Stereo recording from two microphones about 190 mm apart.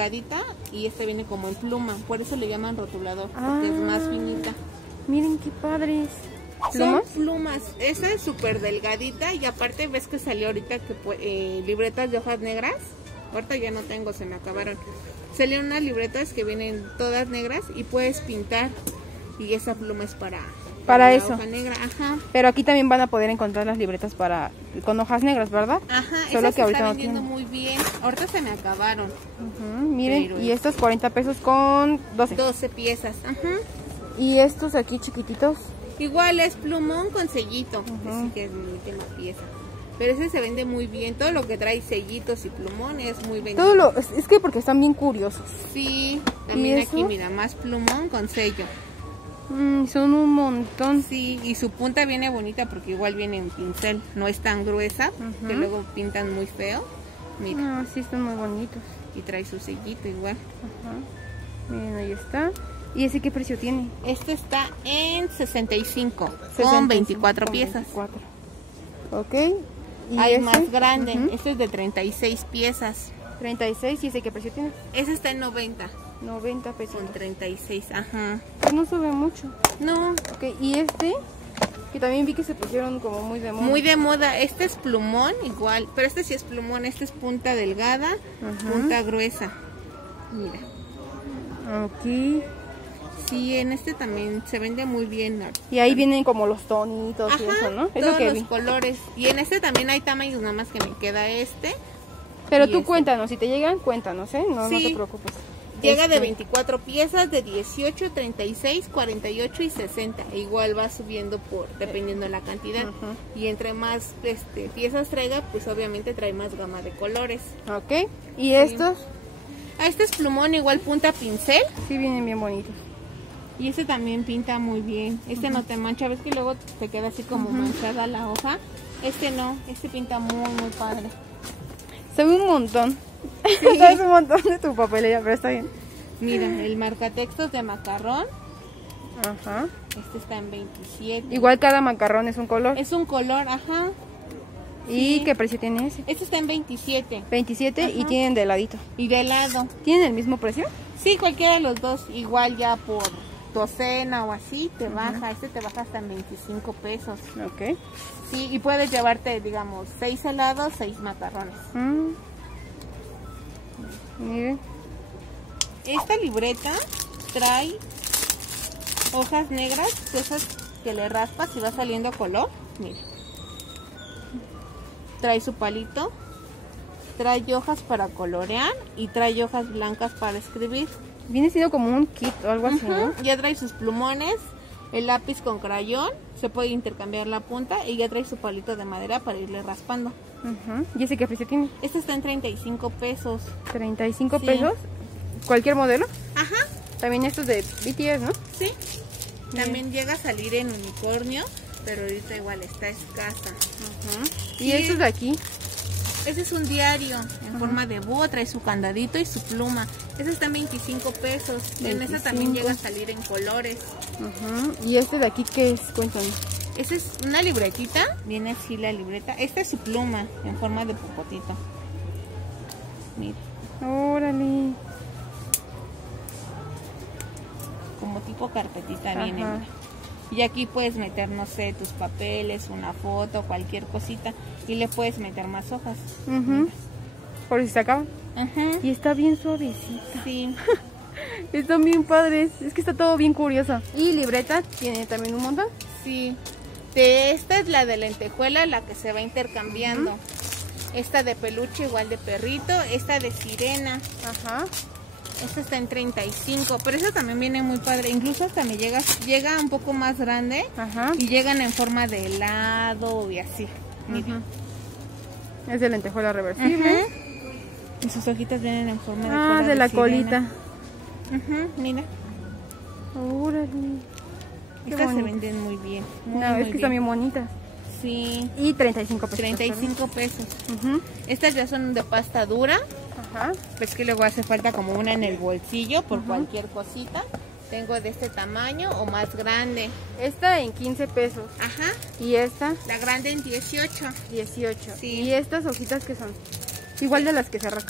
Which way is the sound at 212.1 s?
60° right (ahead or behind).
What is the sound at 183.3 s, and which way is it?
A woman's voice, 20° right (ahead or behind).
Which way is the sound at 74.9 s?
50° right (ahead or behind).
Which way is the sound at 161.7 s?
Centre (ahead or behind).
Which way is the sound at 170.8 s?
25° right (ahead or behind).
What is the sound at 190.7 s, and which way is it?
Speech, 5° right (ahead or behind).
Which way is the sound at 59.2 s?
55° right (ahead or behind).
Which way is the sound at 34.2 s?
20° left (ahead or behind).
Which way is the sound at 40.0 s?
60° right (ahead or behind).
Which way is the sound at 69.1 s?
20° left (ahead or behind).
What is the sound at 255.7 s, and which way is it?
Speech, 55° right (ahead or behind).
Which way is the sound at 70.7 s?
40° right (ahead or behind).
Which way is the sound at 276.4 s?
10° right (ahead or behind).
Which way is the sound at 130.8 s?
25° right (ahead or behind).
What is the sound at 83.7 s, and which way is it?
A woman's voice, 50° right (ahead or behind).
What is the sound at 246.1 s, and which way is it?
Speech, 60° right (ahead or behind).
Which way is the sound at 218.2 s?
40° right (ahead or behind).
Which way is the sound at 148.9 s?
35° right (ahead or behind).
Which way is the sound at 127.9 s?
30° right (ahead or behind).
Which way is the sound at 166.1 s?
45° right (ahead or behind).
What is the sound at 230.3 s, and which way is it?
Speech, 35° right (ahead or behind).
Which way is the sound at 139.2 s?
Centre (ahead or behind).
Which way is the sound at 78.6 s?
5° left (ahead or behind).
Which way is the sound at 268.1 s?
45° right (ahead or behind).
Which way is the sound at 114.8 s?
50° right (ahead or behind).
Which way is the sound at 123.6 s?
40° right (ahead or behind).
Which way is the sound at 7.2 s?
60° right (ahead or behind).